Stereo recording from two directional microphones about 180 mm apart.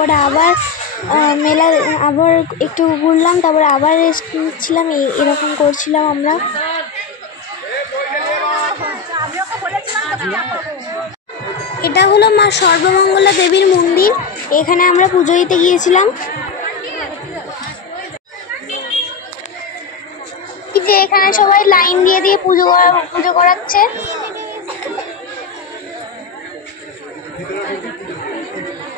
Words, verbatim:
পরে আবার মেলা আবার একটু ঘুরলাম, তারপরে আবার রেস্ট নিচ্ছিলাম, এরকম করছিলাম আমরা। এটা হলো মা সর্বমঙ্গলা দেবীর মন্দির, এখানে আমরা পুজো দিতে গিয়েছিলাম। যে এখানে সবাই লাইন দিয়ে দিয়ে পুজো করা পুজো করাচ্ছে।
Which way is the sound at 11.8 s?
70° left (ahead or behind).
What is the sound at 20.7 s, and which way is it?
A child's voice, 55° left (ahead or behind).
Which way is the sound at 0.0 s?
45° left (ahead or behind).